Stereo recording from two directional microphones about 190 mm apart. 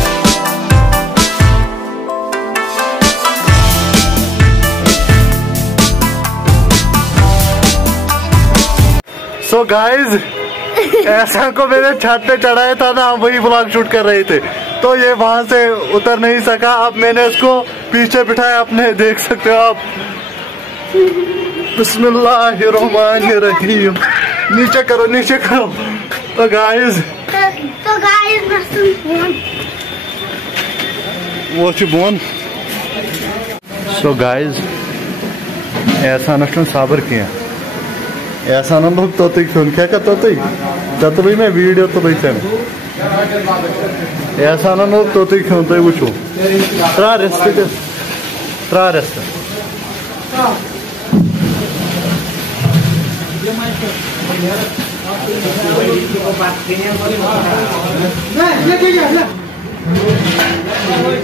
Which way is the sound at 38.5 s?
20° right (ahead or behind).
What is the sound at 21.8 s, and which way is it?
A man's voice, 10° right (ahead or behind).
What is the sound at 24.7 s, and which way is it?
A man's voice, 15° right (ahead or behind).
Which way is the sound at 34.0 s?
Centre (ahead or behind).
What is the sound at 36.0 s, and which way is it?
A man's voice, 5° right (ahead or behind).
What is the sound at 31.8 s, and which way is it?
Speech, 35° right (ahead or behind).